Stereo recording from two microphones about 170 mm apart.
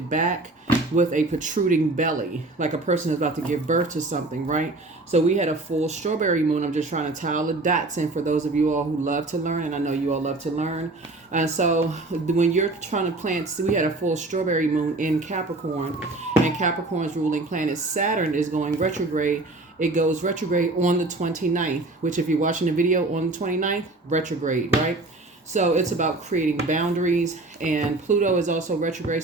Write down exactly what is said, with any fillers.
back with a protruding belly, like a person is about to give birth to something, right? So we had a full strawberry moon. I'm just trying to tie all the dots in for those of you all who love to learn, and I know you all love to learn. And so when you're trying to plant, see, we had a full strawberry moon in Capricorn, and Capricorn's ruling planet Saturn is going retrograde. It goes retrograde on the twenty-ninth, which if you're watching the video on the twenty-ninth, retrograde, right? So it's about creating boundaries, and Pluto is also retrograde.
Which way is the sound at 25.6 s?
45° right (ahead or behind).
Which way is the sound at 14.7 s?
45° right (ahead or behind).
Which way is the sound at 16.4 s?
45° right (ahead or behind).